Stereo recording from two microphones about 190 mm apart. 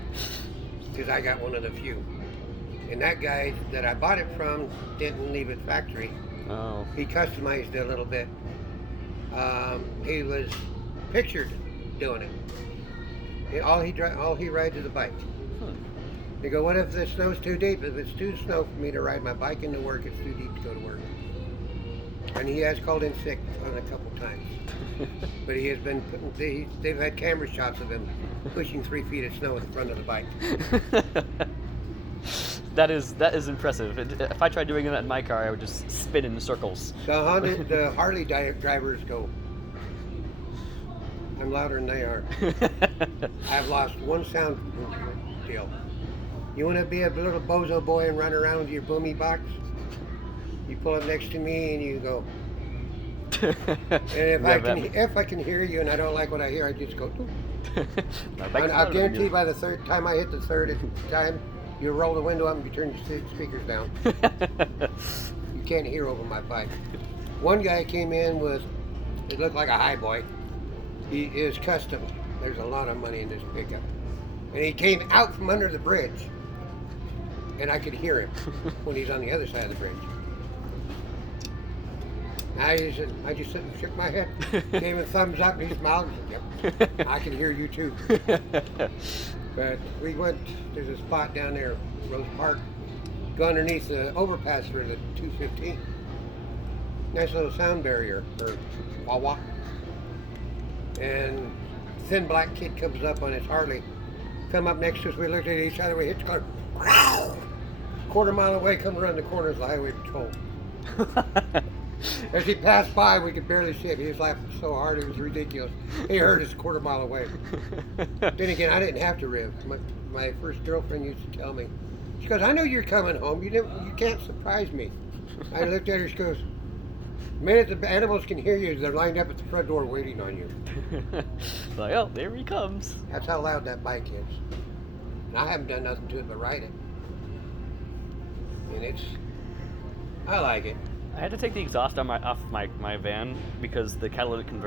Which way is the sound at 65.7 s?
25° left (ahead or behind).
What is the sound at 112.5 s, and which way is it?
Speech, 30° left (ahead or behind).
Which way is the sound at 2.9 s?
45° left (ahead or behind).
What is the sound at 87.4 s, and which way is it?
Speech, 35° left (ahead or behind).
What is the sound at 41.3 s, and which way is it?
Speech, 40° left (ahead or behind).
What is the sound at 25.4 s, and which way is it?
Speech, 50° left (ahead or behind).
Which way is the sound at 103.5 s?
40° left (ahead or behind).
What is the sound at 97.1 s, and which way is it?
Speech, 35° left (ahead or behind).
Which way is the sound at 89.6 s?
35° left (ahead or behind).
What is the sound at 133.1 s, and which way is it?
A man's voice, 20° left (ahead or behind).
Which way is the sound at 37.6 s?
40° left (ahead or behind).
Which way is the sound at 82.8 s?
35° left (ahead or behind).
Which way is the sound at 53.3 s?
5° left (ahead or behind).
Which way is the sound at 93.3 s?
40° left (ahead or behind).